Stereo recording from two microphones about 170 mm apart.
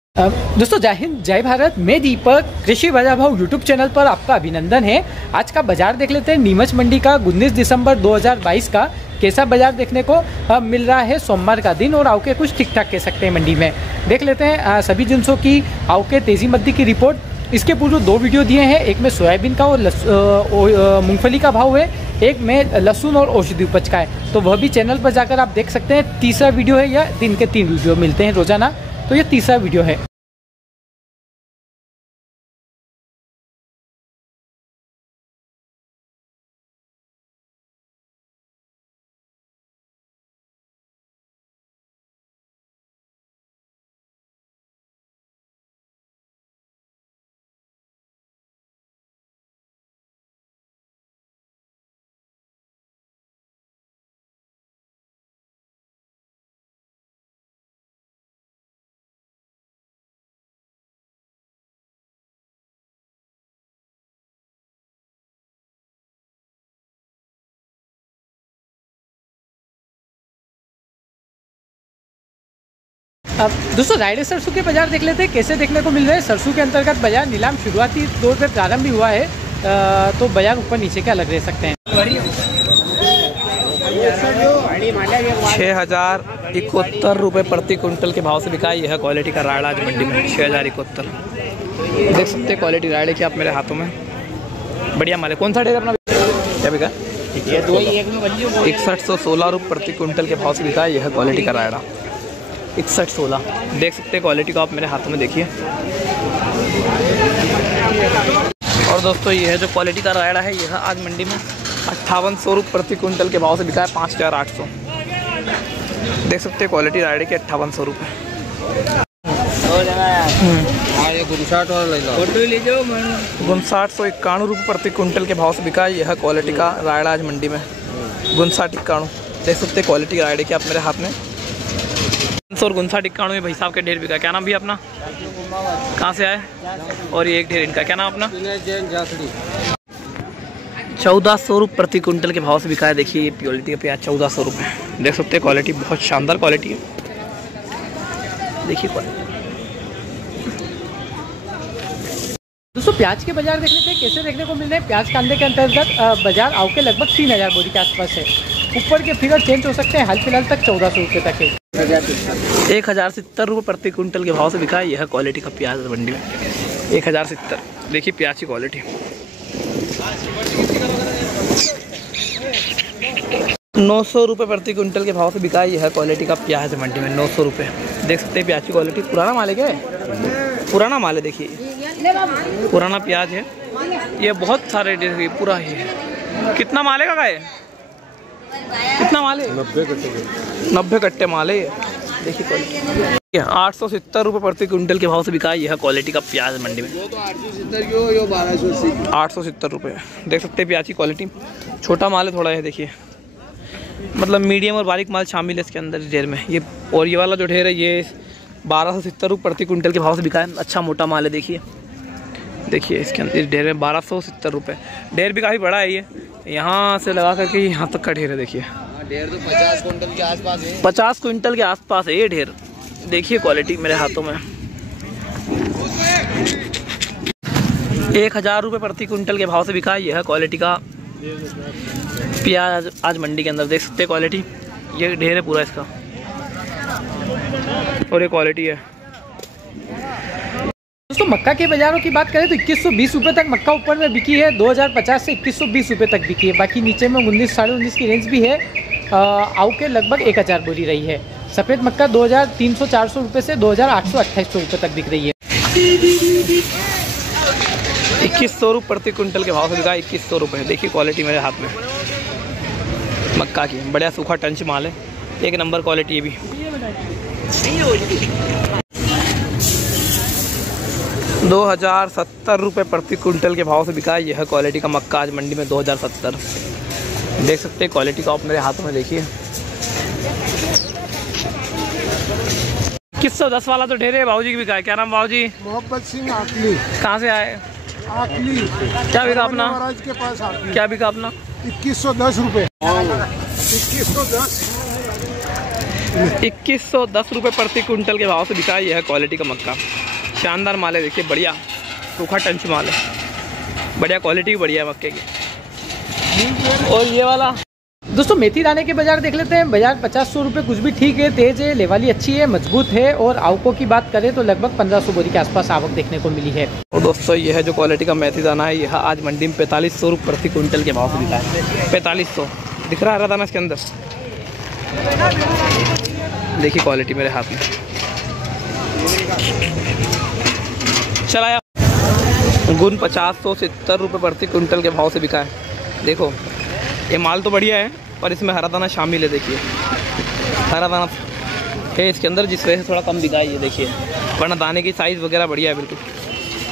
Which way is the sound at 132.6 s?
5° left (ahead or behind).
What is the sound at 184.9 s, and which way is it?
Speech, 5° left (ahead or behind).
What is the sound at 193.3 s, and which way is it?
Speech, centre (ahead or behind).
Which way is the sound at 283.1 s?
15° right (ahead or behind).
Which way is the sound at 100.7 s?
10° right (ahead or behind).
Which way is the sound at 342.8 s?
35° left (ahead or behind).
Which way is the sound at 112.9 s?
20° left (ahead or behind).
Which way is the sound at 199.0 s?
10° right (ahead or behind).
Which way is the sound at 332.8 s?
10° left (ahead or behind).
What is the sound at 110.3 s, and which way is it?
Speech, 20° left (ahead or behind).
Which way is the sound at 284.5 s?
5° left (ahead or behind).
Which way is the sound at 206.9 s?
5° right (ahead or behind).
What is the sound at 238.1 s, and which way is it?
Speech, 15° left (ahead or behind).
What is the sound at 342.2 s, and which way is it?
Speech, 20° left (ahead or behind).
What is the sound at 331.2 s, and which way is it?
Speech, 5° right (ahead or behind).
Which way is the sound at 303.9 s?
20° right (ahead or behind).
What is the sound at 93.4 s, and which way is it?
Speech, 10° right (ahead or behind).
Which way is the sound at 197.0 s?
45° left (ahead or behind).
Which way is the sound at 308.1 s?
Centre (ahead or behind).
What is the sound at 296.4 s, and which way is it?
Speech, 15° right (ahead or behind).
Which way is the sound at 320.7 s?
Centre (ahead or behind).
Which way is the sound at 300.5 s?
20° right (ahead or behind).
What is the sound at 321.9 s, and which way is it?
Speech, 10° right (ahead or behind).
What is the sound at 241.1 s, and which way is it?
Speech, centre (ahead or behind).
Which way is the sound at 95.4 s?
20° right (ahead or behind).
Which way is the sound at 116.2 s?
10° left (ahead or behind).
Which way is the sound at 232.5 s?
5° left (ahead or behind).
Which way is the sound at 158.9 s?
Centre (ahead or behind).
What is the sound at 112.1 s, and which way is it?
Speech, 10° left (ahead or behind).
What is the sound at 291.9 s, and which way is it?
Speech, 20° left (ahead or behind).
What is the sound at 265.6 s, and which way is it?
Speech, 5° left (ahead or behind).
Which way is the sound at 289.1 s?
20° left (ahead or behind).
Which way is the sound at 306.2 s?
35° left (ahead or behind).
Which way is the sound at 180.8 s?
10° left (ahead or behind).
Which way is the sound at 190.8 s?
10° left (ahead or behind).